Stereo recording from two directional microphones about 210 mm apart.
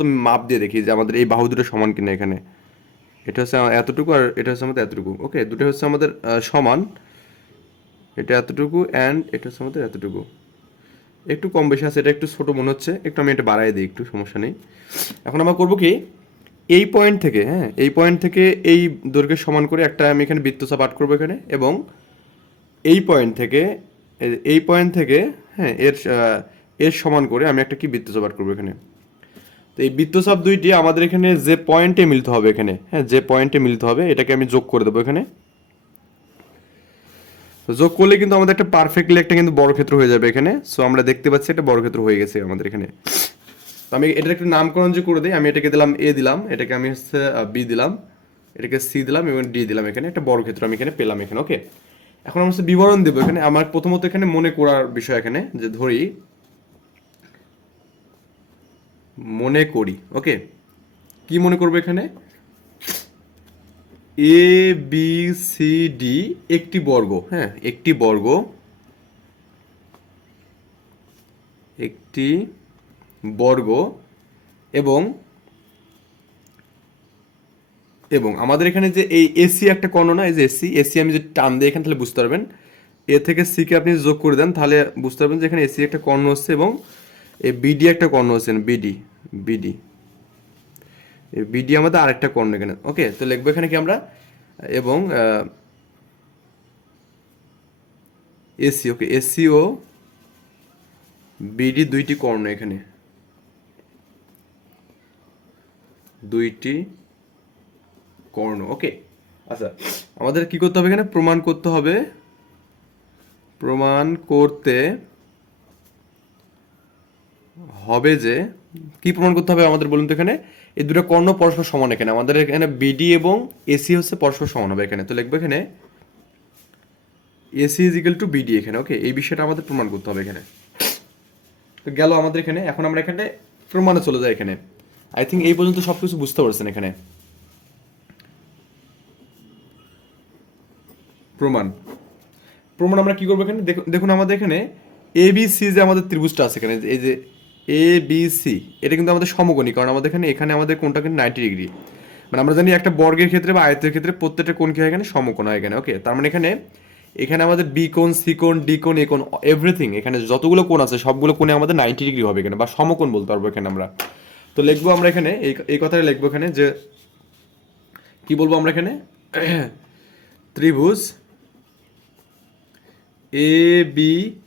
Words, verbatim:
আমি মাপ দিয়ে দেখি যে আমাদের এই বাহু দুটো সমান কিনা। এখানে এটা হচ্ছে এতটুকু আর এটা হচ্ছে আমাদের এতটুকু। ওকে, দুটো হচ্ছে আমাদের সমান, এটা এতটুকু অ্যান্ড এটা হচ্ছে আমাদের এতটুকু। একটু কম বেশি আছে, এটা একটু ছোটো মনে হচ্ছে, একটু আমি এটা বাড়াই দিই, একটু সমস্যা নেই। এখন আমরা করবো কি, এই পয়েন্ট থেকে, হ্যাঁ এই পয়েন্ট থেকে এই দৈর্ঘ্যের সমান করে একটা আমি এখানে বৃত্তচাপ আট করবো এখানে, এবং এই পয়েন্ট থেকে এই পয়েন্ট থেকে হ্যাঁ এর এর সমান করে আমি একটা কি বৃত্তচাপ আট করবো এখানে। তো এই বৃত্তচাপ দুইটি আমাদের এখানে যে পয়েন্টে মিলতে হবে এখানে, হ্যাঁ যে পয়েন্টে মিলতে হবে এটাকে আমি যোগ করে দেবো এখানে। তো যোগ করলে কিন্তু আমাদের একটা পারফেক্টলি একটা কিন্তু বর্গক্ষেত্র হয়ে যাবে এখানে। সো আমরা দেখতে পাচ্ছি একটা বর্গক্ষেত্র হয়ে গেছে আমাদের এখানে। তো আমি এটার একটু নামকরণ যে করে দিই, আমি এটাকে দিলাম এ দিলাম, এটাকে আমি হচ্ছে বি দিলাম, এটাকে সি দিলাম এবং ডি দিলাম। এখানে একটা বর্গক্ষেত্র আমি এখানে পেলাম এখানে। ওকে, এখন আমরা হচ্ছে বিবরণ দেবো এখানে। আমার প্রথমত এখানে মনে করার বিষয় এখানে যে ধরি মনে করি। ওকে, কি মনে করবো এখানে, এ বি সি ডি একটি বর্গ, হ্যাঁ একটি বর্গ, একটি বর্গ এবং এবং আমাদের এখানে যে এই এসি একটা কর্ণ না, এই যে এসি এসি আমি যদি টান দিই এখানে তাহলে বুঝতে পারবেন, এ থেকে সি কে আপনি যোগ করে দেন তাহলে বুঝতে পারবেন যে এখানে এসি একটা কর্ণ হচ্ছে এবং এই বিডি একটা কর্ণ হচ্ছে, বিডি বিডি এই বিডি আমাদের আরেকটা কর্ণ এখানে। ওকে, তো লিখবো এখানে কি আমরা এবং এসি। ওকে, এসি ও বিডি দুইটি কর্ণ এখানে, দুইটি কর্ণ। ওকে, আচ্ছা আমাদের কি করতে হবে এখানে, প্রমাণ করতে হবে, প্রমাণ করতে হবে যে কি প্রমাণ করতে হবে আমাদের বলুন তো এখানে, এই দুটো কর্ণ পরস্পর সমান এখানে। আমাদের এখানে বিডি এবং এসি হচ্ছে পরস্পর সমান হবে এখানে। তো লিখবো এখানে AC is equal to BD এখানে। ওকে, এই বিষয়টা আমাদের প্রমাণ করতে হবে এখানে। তো গেল আমাদের এখানে। এখন আমরা এখানে প্রমাণে চলে যাই এখানে। আই থিঙ্ক এই পর্যন্ত সব কিছু বুঝতে পারছেন এখানে। প্রমাণ প্রমাণ আমরা কি করবো এখানে, দেখুন আমাদের এখানে এ বি সি যে আমাদের ত্রিভুজটা আছে এখানে, এই যে এ বি সি এটা কিন্তু আমাদের সমকোণী, কারণ আমাদের এখানে এখানে আমাদের কোণটা কিন্তু নাইনটি ডিগ্রি। মানে আমরা জানি একটা বর্গের ক্ষেত্রে বা আয়তের ক্ষেত্রে প্রত্যেকটা কোণ কি হয় এখানে, সমকোণ হয় এখানে। ওকে, তার মানে এখানে এখানে আমাদের বি কোণ, সি কোণ, ডি কোণ, এ কোণ, এভরিথিং এখানে যতগুলো কোণ আছে সবগুলো কোণে আমাদের নাইনটি ডিগ্রি হবে এখানে, বা সমকোণ বলতে পারবো এখানে আমরা। তো লিখবো আমরা এখানে এই এই কথাটা লিখবো এখানে যে কি বলবো আমরা এখানে, ত্রিভুজ এ বি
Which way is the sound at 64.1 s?
55° left (ahead or behind).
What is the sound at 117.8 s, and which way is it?
Speech, 55° left (ahead or behind).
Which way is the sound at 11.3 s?
50° left (ahead or behind).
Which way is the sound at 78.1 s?
50° left (ahead or behind).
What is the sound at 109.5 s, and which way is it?
Speech, 35° left (ahead or behind).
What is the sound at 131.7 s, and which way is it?
A man's voice, 45° left (ahead or behind).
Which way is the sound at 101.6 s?
50° left (ahead or behind).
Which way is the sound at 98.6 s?
50° left (ahead or behind).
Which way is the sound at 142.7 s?
40° left (ahead or behind).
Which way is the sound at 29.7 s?
40° left (ahead or behind).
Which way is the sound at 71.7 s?
55° left (ahead or behind).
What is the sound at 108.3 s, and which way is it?
Speech, 55° left (ahead or behind).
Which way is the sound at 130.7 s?
45° left (ahead or behind).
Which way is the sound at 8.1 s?
50° left (ahead or behind).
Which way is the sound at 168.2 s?
50° left (ahead or behind).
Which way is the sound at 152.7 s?
50° left (ahead or behind).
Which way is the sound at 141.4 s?
55° left (ahead or behind).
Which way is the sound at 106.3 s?
55° left (ahead or behind).